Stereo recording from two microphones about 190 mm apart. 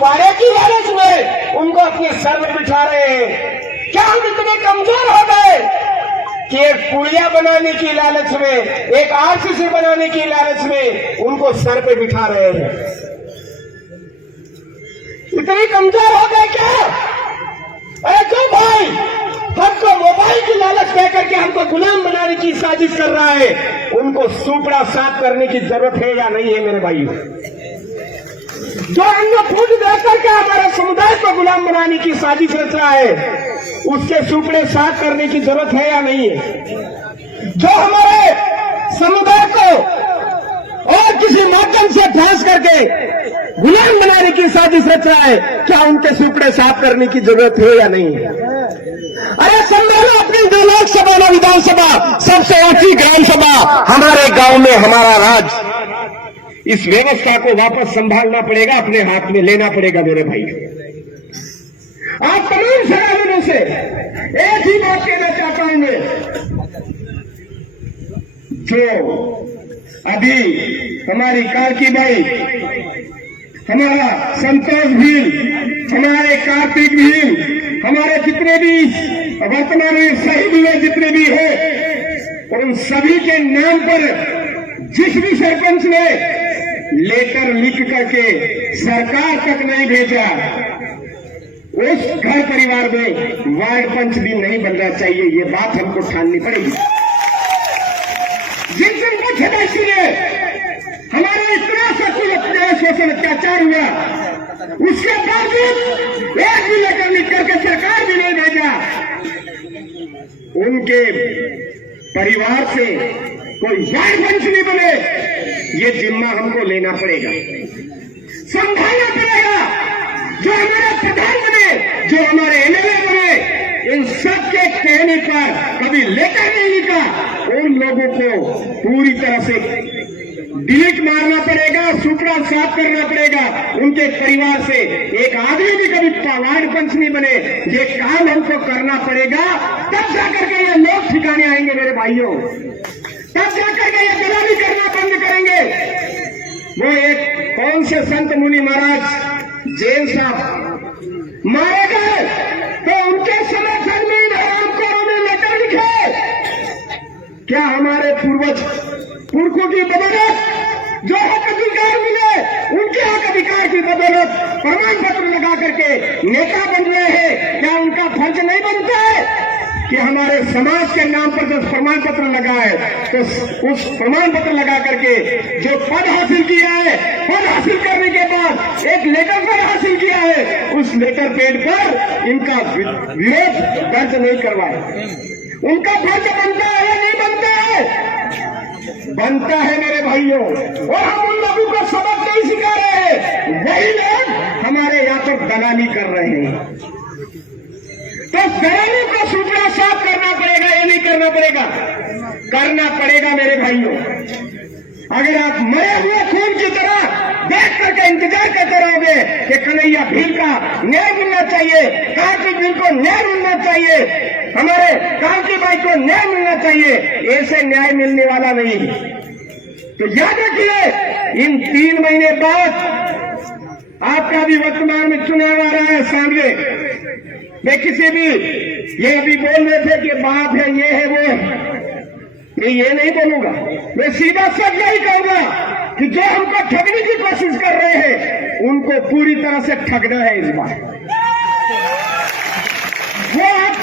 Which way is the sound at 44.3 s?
55° right (ahead or behind).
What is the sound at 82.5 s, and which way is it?
A man's voice, 55° left (ahead or behind).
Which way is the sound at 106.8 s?
70° left (ahead or behind).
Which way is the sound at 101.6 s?
55° left (ahead or behind).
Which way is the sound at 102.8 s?
65° left (ahead or behind).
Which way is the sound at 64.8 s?
60° left (ahead or behind).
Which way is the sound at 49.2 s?
60° right (ahead or behind).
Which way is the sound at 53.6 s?
20° right (ahead or behind).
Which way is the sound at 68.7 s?
55° left (ahead or behind).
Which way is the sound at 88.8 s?
60° left (ahead or behind).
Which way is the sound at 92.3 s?
65° left (ahead or behind).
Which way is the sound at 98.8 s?
55° left (ahead or behind).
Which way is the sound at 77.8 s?
60° left (ahead or behind).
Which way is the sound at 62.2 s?
50° left (ahead or behind).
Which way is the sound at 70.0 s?
60° left (ahead or behind).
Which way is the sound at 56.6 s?
45° left (ahead or behind).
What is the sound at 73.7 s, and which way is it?
A man's voice, 65° left (ahead or behind).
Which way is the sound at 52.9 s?
45° right (ahead or behind).